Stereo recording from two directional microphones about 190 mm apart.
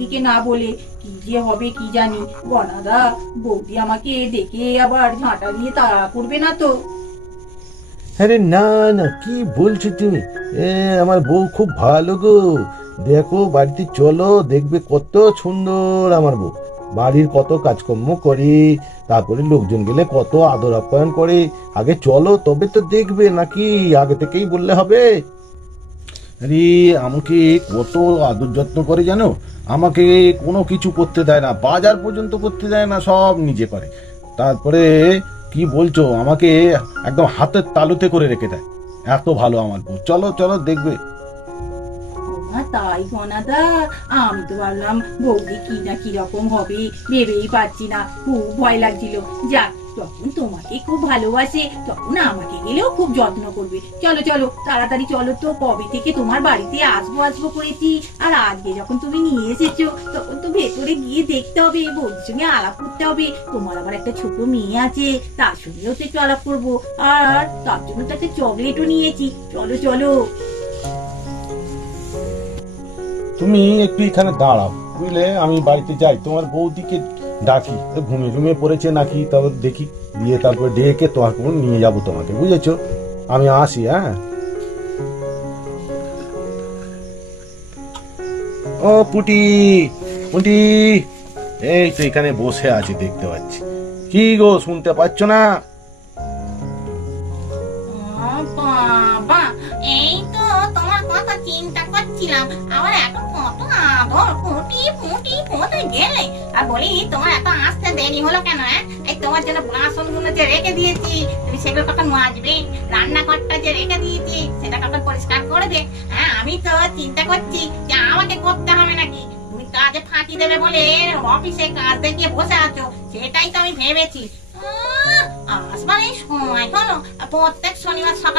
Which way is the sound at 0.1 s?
55° left (ahead or behind).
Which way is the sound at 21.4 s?
10° right (ahead or behind).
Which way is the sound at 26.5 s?
5° left (ahead or behind).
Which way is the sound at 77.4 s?
15° right (ahead or behind).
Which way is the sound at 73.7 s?
15° right (ahead or behind).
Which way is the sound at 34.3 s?
5° left (ahead or behind).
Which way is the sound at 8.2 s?
10° right (ahead or behind).